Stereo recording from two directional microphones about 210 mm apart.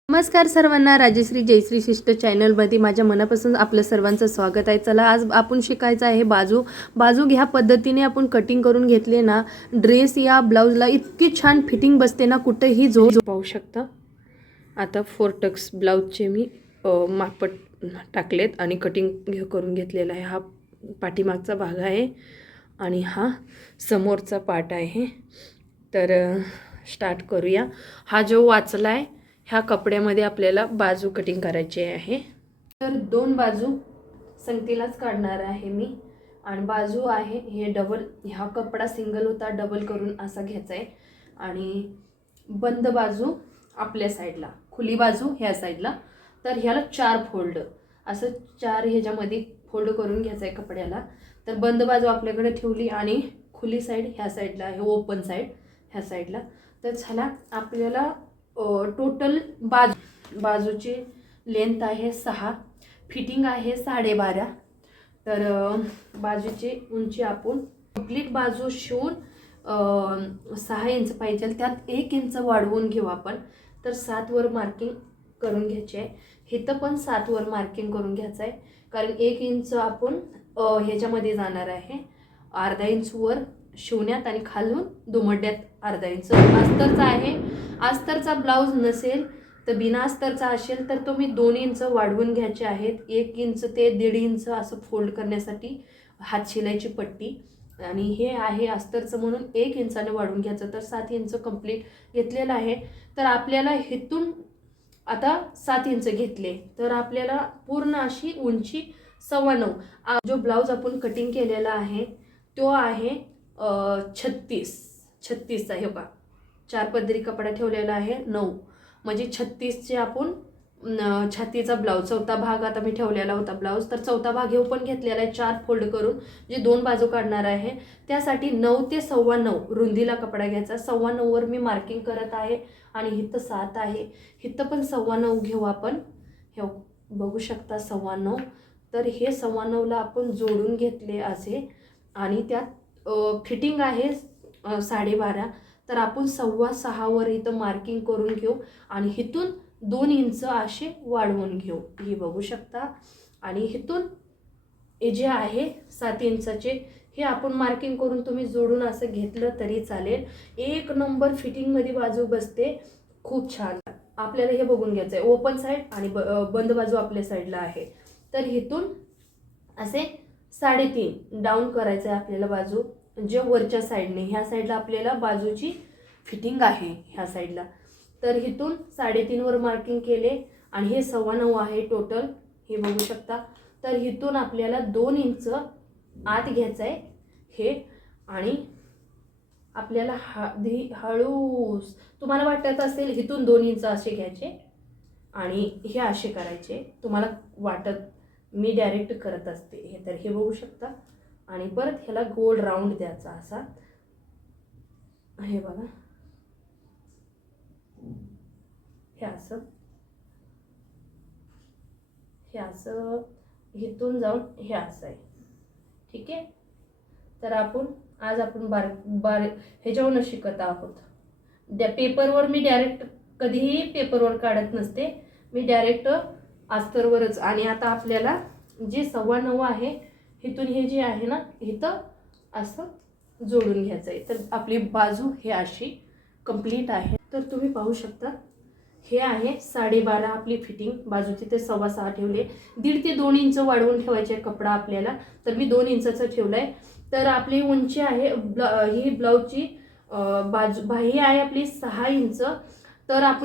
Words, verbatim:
नमस्कार सर्वांना, राजश्री जयश्री शिष्ट चॅनलमध्ये माझ्या मनापासून आपलं सर्वांचं स्वागत आहे। चला आज आपण शिकायचं आहे बाजू बाजू ह्या पद्धतीने आपण कटिंग करून घेतले ना, ड्रेस या ब्लाउजला इतकी छान फिटिंग बसते ना, कुठेही जो पाहू शकता। आता फोर टक्स ब्लाउजचे मी मापट टाकलेत आणि कटिंग करून घेतलेला आहे। हा पाठीमागचा भाग आहे आणि हा समोरचा पार्ट आहे। तर स्टार्ट करूया। हा जो वाचला आहे ह्या कपड्यामध्ये आपल्याला बाजू कटिंग करायची आहे। तर दोन बाजू संगतीलाच काढणार आहे मी आणि बाजू आहे हे डबल, ह्या कपडा सिंगल होता डबल करून असा घ्यायचा आहे आणि बंद बाजू आपल्या साईडला, खुली बाजू ह्या साईडला। तर ह्याला चार फोल्ड असं चार ह्याच्यामध्ये फोल्ड करून घ्यायचं आहे कपड्याला। तर बंद बाजू आपल्याकडे ठेवली आणि खुली साईड ह्या साईडला आहे, ओपन साईड ह्या साईडला। तर चला आपल्याला टोटल बाजू बाजूची लेंथ आहे सहा, फिटिंग आहे साडेबारा। तर बाजूची उंची आपण कंप्लीट बाजू शिवून सहा इंच पाहिजे, त्यात एक इंच वाढवून घेऊ आपण। तर सातवर मार्किंग करून घ्यायचे आहे। इथं पण सातवर मार्किंग करून घ्यायचं आहे, कारण एक इंच आपण ह्याच्यामध्ये जाणार आहे, अर्धा इंच वर शिवण्यात आणि खालून दुमड्यात अर्धा इंच। अस्तरचा आहे, अस्तरचा ब्लाऊज नसेल तर बिना अस्तरचा असेल तर तुम्ही दोन इंच वाढवून घ्यायचे आहेत। एक इंच ते दीड इंच असं फोल्ड करण्यासाठी हात शिलाईची पट्टी, आणि हे आहे अस्तरचं म्हणून एक इंचाने वाढवून घ्यायचं। तर सात इंच कंप्लीट घेतलेलं आहे। तर आपल्याला इथून आता सात इंच घेतले, तर आपल्याला पूर्ण अशी उंची सव्वा नऊ। जो ब्लाऊज आपण कटिंग केलेला आहे तो आहे छत्तीस छत्तीसचा आहे बघा। चार पदरी कपडा ठेवलेला आहे नऊ, म्हणजे छत्तीसचे आपण छातीचा ब्लाऊज चौथा भाग आता मी ठेवलेला होता ब्लाऊज। तर चौथा भाग हे पण घेतलेला आहे चार फोल्ड करून, जे दोन बाजू काढणार आहे त्यासाठी नऊ ते सव्वा नऊ रुंदीला कपडा घ्यायचा। सव्वा नऊवर मी मार्किंग करत आहे आणि इथं सात आहे, इथं पण सव्वा नऊ घेऊ आपण। हे बघू शकता सव्वा नऊ। तर हे सव्वा नऊला आपण जोडून घेतले असे आणि त्यात फिटिंग आहे साडेबारा। तर आपण सव्वा सहावर इथं मार्किंग करून घेऊ आणि इथून दोन इंच असे वाढवून घेऊ, हे बघू शकता। आणि इथून हे जे आहे सात इंचाचे हे आपण मार्किंग करून तुम्ही जोडून असं घेतलं तरी चालेल। एक नंबर फिटिंगमध्ये बाजू बसते, खूप छान। आपल्याला हे बघून घ्यायचं आहे ओपन साईड आणि बंद बाजू आपल्या साईडला आहे। तर इथून असे साडेतीन डाऊन करायचं आहे आपल्याला बाजू, जे वरच्या साईडने ह्या साईडला आपल्याला बाजूची फिटिंग आहे ह्या साईडला। तर इथून साडेतीनवर मार्किंग केले आणि हे सव्वा नऊ आहे टोटल, हे बघू शकता। तर इथून आपल्याला दोन इंच आत घ्यायचं आहे हे, आणि आपल्याला हळू हळूच तुम्हाला वाटत असेल इथून दोन इंच असे घ्यायचे आणि हे असे करायचे, तुम्हाला वाटत मी डायरेक्ट करत असते हे। तर हे बघू शकता आणि परत ह्याला गोल राऊंड द्यायचा असा, हे बघा हे असं हे असं इथून जाऊन हे असं आहे, ठीक आहे। तर आपण आज आपण बार बार ह्याच्यावरून शिकत आहोत। त्या पेपरवर मी डायरेक्ट कधीही पेपरवर काढत नसते, मी डायरेक्ट अस्तरवरच। आणि आता आपल्याला जे सव्वा नऊ आहे इथून हे जे आहे ना इथं असं जोडून घ्यायचं आहे। तर आपली बाजू हे अशी कंप्लीट आहे। तर तुम्ही पाहू शकता हे आहे साडेबारा आपली फिटिंग बाजूची। ते सव्वा सहा ठेवले, दीड ते दोन इंच वाढवून ठेवायचे कपडा आपल्याला। तर मी दोन इंचाचं ठेवलं आहे। तर आपली उंची आहे ब्ला ही ब्लाऊजची बाजू ही आहे आपली सहा इंच। तर आपण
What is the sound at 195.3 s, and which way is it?
A woman's voice, 10° right (ahead or behind).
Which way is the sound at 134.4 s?
Centre (ahead or behind).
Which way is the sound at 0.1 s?
15° right (ahead or behind).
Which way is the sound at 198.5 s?
10° right (ahead or behind).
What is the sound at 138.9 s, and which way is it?
A woman's voice, centre (ahead or behind).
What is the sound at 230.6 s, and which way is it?
A woman's voice, 10° right (ahead or behind).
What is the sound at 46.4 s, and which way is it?
A woman's voice, 5° right (ahead or behind).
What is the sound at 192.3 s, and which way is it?
A woman's voice, 10° right (ahead or behind).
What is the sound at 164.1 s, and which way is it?
A woman's voice, 10° right (ahead or behind).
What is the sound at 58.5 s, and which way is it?
A woman's voice, 10° right (ahead or behind).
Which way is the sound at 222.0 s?
10° right (ahead or behind).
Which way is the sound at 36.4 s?
Centre (ahead or behind).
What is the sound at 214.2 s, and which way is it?
A woman's voice, 5° right (ahead or behind).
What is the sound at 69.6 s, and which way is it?
A woman's voice, 5° right (ahead or behind).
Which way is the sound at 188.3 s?
10° right (ahead or behind).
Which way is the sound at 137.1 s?
Centre (ahead or behind).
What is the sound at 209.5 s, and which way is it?
A woman's voice, 10° right (ahead or behind).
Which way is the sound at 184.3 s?
10° right (ahead or behind).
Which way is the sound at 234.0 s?
10° right (ahead or behind).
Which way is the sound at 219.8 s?
10° right (ahead or behind).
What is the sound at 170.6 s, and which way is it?
A woman's voice, 10° right (ahead or behind).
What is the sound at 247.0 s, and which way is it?
A woman's voice, 10° right (ahead or behind).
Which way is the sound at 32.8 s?
10° right (ahead or behind).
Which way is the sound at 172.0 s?
10° right (ahead or behind).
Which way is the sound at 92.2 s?
Centre (ahead or behind).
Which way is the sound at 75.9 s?
Centre (ahead or behind).